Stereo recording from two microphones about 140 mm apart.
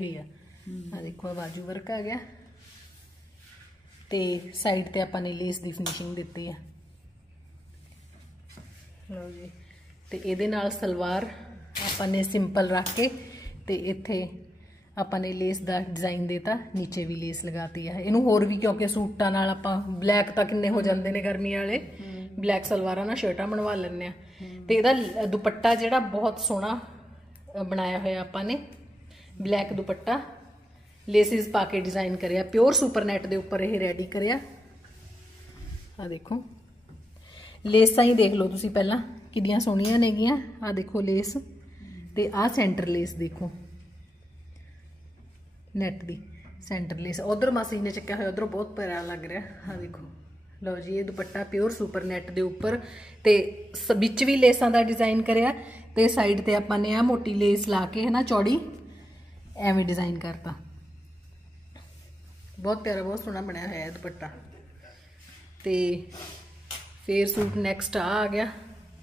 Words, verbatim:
आ देखो बाजू वर्क आ गया ते साइड ते आपां ने लेस दी फिनिशिंग दित्ती है। लो जी ते इहदे नाल सलवार आपां ने सिंपल रख के ते इत्थे आपां ने लेस दा डिजाइन देता, नीचे भी लेस लगाती है। इनू होर भी क्योंकि सूटां नाल आपां ब्लैक तां किन्ने हो जांदे ने गर्मी वाले, ब्लैक सलवारां नाल शर्टां बनवा लैंदे आ। ते इहदा दुपट्टा जिहड़ा बहुत सोहना बनाया होया आपां ने, ब्लैक दुपट्टा लेसिस पा के डिजाइन करिया, प्योर सुपर नेट दे उपर यह रेडी करिया। आ देखो लेसां ही देख लो तुसी पहला किदियां सोहणियां नेगियां। आ देखो लेस ते आ सेंटर लेस देखो नैट दी सेंटर लेस, उधर मासी ने चक्या होया उधरों बहुत प्यारा लग रहा। हाँ देखो लो जी ये दुपट्टा प्योर सुपर नेट दे उपर ते विच भी लेसां दा डिजाइन करिया ते साइड ते आपां ने आ मोटी लेस ला के है ना चौड़ी एवें डिजाइन करता। बहुत प्यारा बहुत सोहना बनया होया है दुपट्टा। ते फिर सूट नैक्सट आ गया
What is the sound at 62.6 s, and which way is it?
A woman's voice, 25° left (ahead or behind).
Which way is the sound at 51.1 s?
5° left (ahead or behind).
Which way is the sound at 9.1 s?
15° left (ahead or behind).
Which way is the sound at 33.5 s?
15° left (ahead or behind).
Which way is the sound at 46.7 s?
25° left (ahead or behind).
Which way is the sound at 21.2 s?
10° left (ahead or behind).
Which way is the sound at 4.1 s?
30° left (ahead or behind).